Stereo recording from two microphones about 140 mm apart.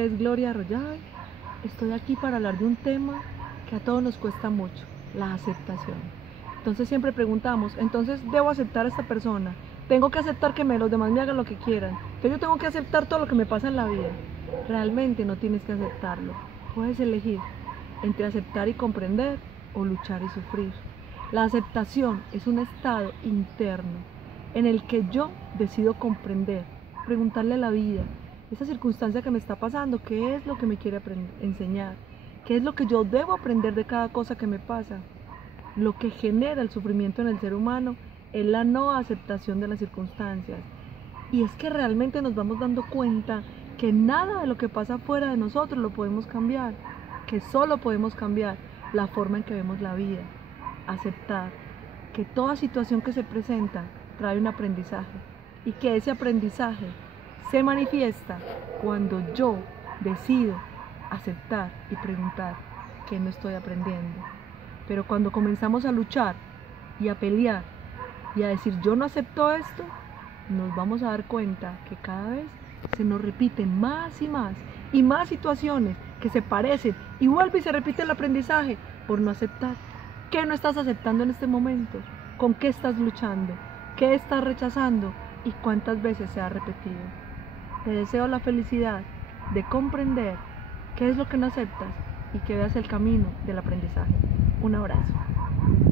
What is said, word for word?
Es Gloria Arroyave. Estoy aquí para hablar de un tema que a todos nos cuesta mucho, la aceptación. Entonces siempre preguntamos, entonces debo aceptar a esta persona, tengo que aceptar que me, los demás me hagan lo que quieran, entonces yo tengo que aceptar todo lo que me pasa en la vida. Realmente no tienes que aceptarlo, puedes elegir entre aceptar y comprender o luchar y sufrir. La aceptación es un estado interno en el que yo decido comprender, preguntarle a la vida, esa circunstancia que me está pasando, ¿qué es lo que me quiere enseñar? ¿Qué es lo que yo debo aprender de cada cosa que me pasa? Lo que genera el sufrimiento en el ser humano es la no aceptación de las circunstancias. Y es que realmente nos vamos dando cuenta que nada de lo que pasa fuera de nosotros lo podemos cambiar, que solo podemos cambiar la forma en que vemos la vida. Aceptar que toda situación que se presenta trae un aprendizaje y que ese aprendizaje se manifiesta cuando yo decido aceptar y preguntar qué no estoy aprendiendo. Pero cuando comenzamos a luchar y a pelear y a decir yo no acepto esto, nos vamos a dar cuenta que cada vez se nos repiten más y más y más situaciones que se parecen y vuelve y se repite el aprendizaje por no aceptar. ¿Qué no estás aceptando en este momento? ¿Con qué estás luchando? ¿Qué estás rechazando? ¿Y cuántas veces se ha repetido? Te deseo la felicidad de comprender qué es lo que no aceptas y que veas el camino del aprendizaje. Un abrazo.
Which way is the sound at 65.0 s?
10° left (ahead or behind).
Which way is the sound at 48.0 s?
5° left (ahead or behind).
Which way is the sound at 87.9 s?
15° left (ahead or behind).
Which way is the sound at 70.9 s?
15° left (ahead or behind).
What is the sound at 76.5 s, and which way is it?
Speech, 5° left (ahead or behind).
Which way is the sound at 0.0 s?
5° left (ahead or behind).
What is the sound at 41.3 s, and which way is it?
Speech, 5° left (ahead or behind).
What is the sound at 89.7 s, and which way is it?
Speech, 5° left (ahead or behind).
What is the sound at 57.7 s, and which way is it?
Speech, 5° right (ahead or behind).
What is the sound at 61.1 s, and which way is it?
Speech, 20° left (ahead or behind).